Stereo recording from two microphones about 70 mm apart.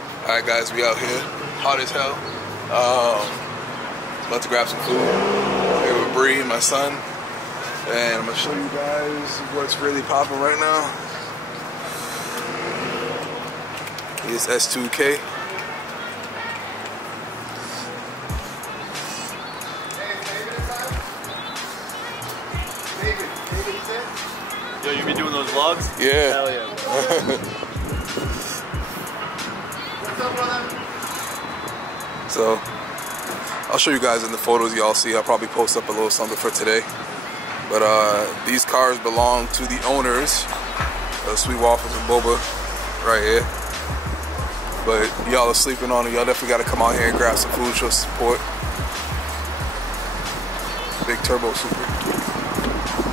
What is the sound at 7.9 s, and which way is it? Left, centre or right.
Speech, centre.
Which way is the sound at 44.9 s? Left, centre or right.
Centre.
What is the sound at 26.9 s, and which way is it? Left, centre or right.
Speech, right.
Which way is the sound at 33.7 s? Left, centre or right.
Centre.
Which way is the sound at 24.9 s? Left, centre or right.
Right.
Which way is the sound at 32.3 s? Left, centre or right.
Centre.